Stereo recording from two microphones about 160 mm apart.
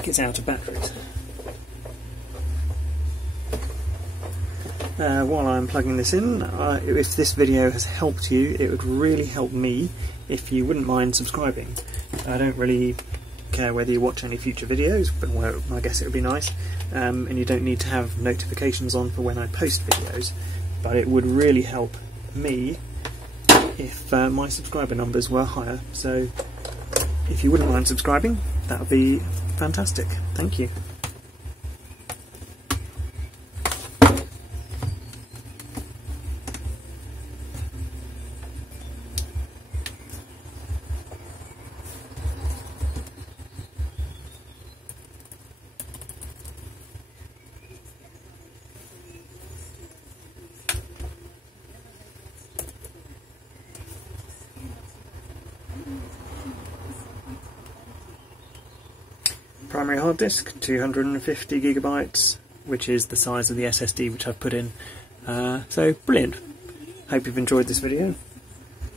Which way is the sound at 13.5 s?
35° right (ahead or behind).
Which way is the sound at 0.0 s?
45° left (ahead or behind).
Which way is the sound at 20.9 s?
40° right (ahead or behind).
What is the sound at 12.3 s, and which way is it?
Speech, 70° right (ahead or behind).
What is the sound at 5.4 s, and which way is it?
Speech, 5° right (ahead or behind).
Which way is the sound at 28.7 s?
15° left (ahead or behind).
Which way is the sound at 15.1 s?
15° right (ahead or behind).